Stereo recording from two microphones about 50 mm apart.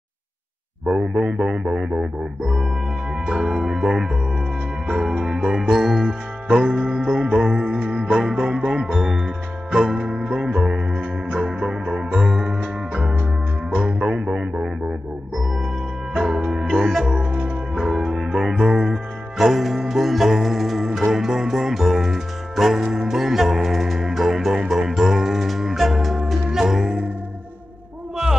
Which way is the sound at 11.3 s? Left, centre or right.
Right.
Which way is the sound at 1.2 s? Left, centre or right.
Right.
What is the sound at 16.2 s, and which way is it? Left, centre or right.
Music, right.